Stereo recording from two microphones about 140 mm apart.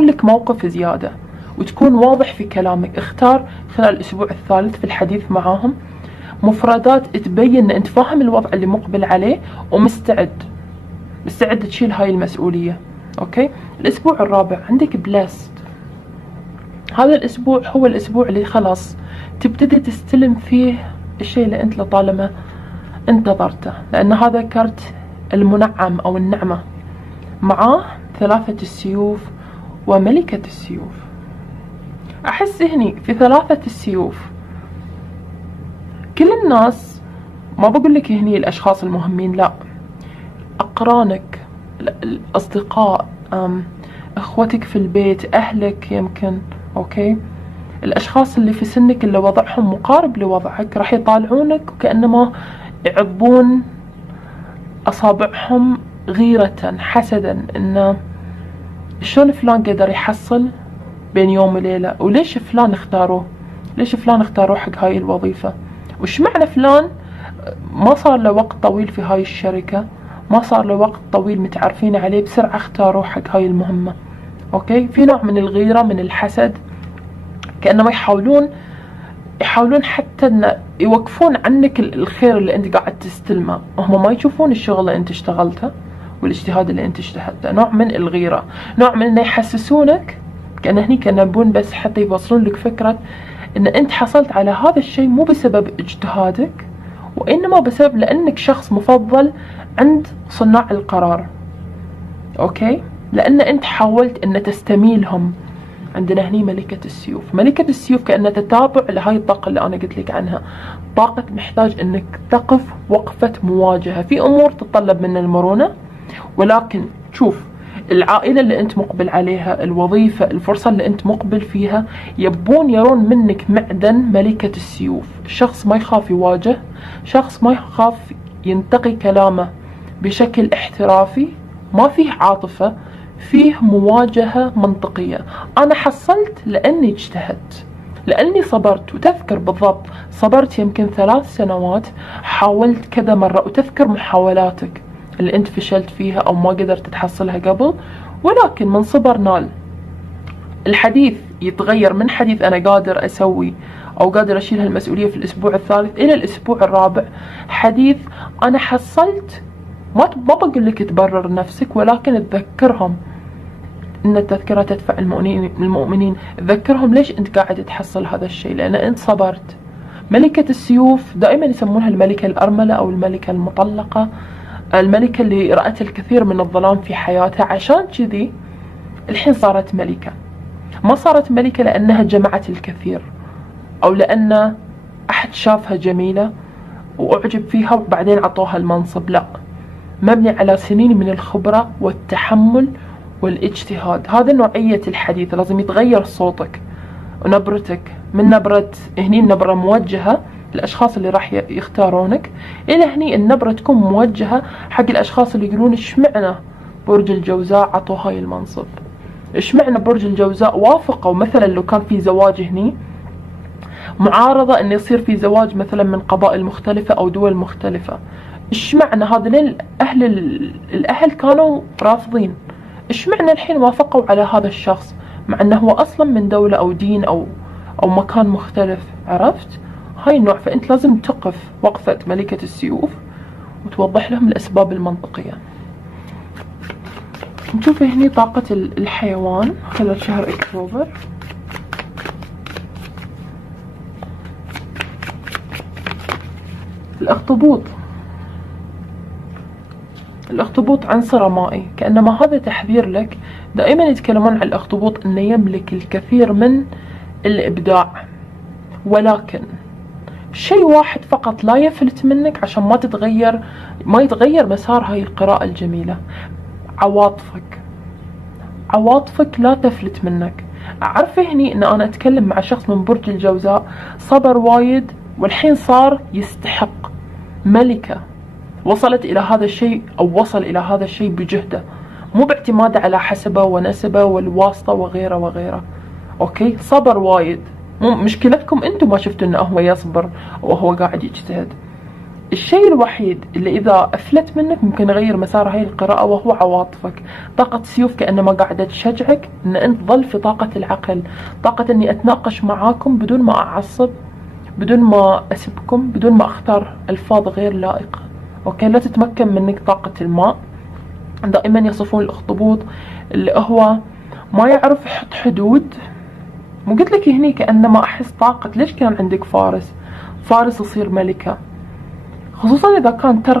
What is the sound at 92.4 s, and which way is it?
A woman's voice, 5° right (ahead or behind).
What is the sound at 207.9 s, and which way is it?
Speech, centre (ahead or behind).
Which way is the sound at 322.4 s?
10° right (ahead or behind).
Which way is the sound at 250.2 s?
5° right (ahead or behind).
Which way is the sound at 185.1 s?
5° right (ahead or behind).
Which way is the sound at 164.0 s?
5° right (ahead or behind).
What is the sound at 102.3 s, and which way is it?
A woman's voice, centre (ahead or behind).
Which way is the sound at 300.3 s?
10° right (ahead or behind).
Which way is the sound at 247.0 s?
20° right (ahead or behind).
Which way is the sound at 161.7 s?
5° right (ahead or behind).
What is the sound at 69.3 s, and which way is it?
A woman's voice, centre (ahead or behind).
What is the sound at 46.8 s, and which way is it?
Speech, centre (ahead or behind).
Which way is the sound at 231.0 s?
10° right (ahead or behind).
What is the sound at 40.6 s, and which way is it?
A woman's voice, centre (ahead or behind).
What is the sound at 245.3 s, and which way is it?
Shuffling cards, 10° right (ahead or behind).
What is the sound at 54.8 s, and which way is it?
Speech, 5° right (ahead or behind).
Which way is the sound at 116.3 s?
Centre (ahead or behind).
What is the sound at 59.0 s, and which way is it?
Speech, centre (ahead or behind).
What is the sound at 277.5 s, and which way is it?
A woman's voice, centre (ahead or behind).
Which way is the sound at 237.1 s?
5° right (ahead or behind).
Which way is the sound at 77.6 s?
Centre (ahead or behind).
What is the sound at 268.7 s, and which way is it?
A woman's voice, 5° right (ahead or behind).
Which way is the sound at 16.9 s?
Centre (ahead or behind).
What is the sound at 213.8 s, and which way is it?
Speech, centre (ahead or behind).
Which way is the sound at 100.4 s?
Centre (ahead or behind).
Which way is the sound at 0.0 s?
Centre (ahead or behind).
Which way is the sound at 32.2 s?
Centre (ahead or behind).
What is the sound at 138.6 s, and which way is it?
Speech, 5° right (ahead or behind).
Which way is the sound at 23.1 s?
5° right (ahead or behind).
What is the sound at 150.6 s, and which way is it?
Speech, centre (ahead or behind).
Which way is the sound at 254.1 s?
Centre (ahead or behind).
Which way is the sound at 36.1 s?
5° right (ahead or behind).